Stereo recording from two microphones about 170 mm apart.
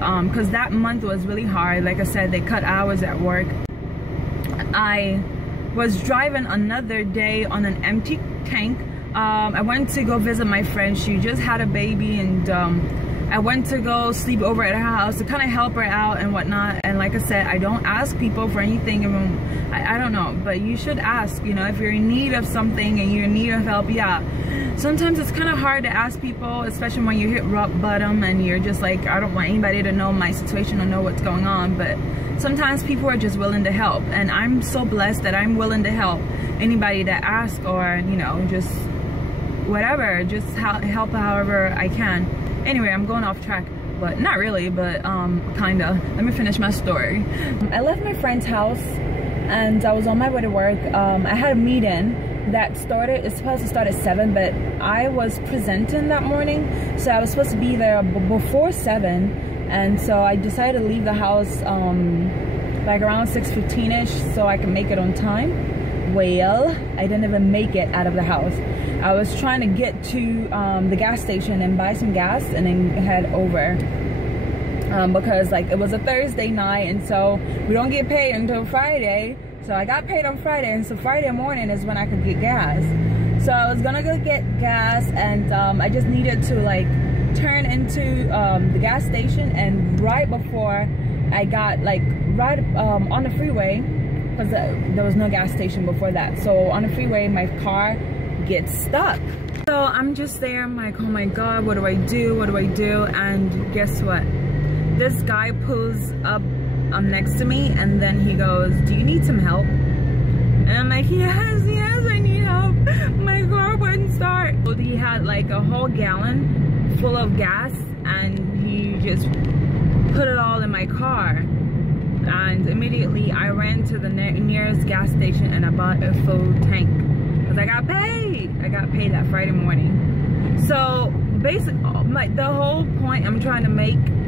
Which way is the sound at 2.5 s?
15° right (ahead or behind).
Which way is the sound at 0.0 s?
15° right (ahead or behind).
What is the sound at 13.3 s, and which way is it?
Speech, 15° right (ahead or behind).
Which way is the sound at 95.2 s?
25° right (ahead or behind).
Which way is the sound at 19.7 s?
15° right (ahead or behind).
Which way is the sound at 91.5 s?
25° right (ahead or behind).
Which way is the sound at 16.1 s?
15° right (ahead or behind).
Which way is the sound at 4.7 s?
15° right (ahead or behind).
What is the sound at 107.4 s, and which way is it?
Speech, 15° right (ahead or behind).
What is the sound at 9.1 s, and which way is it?
Speech, 15° right (ahead or behind).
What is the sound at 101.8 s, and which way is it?
Speech, 15° right (ahead or behind).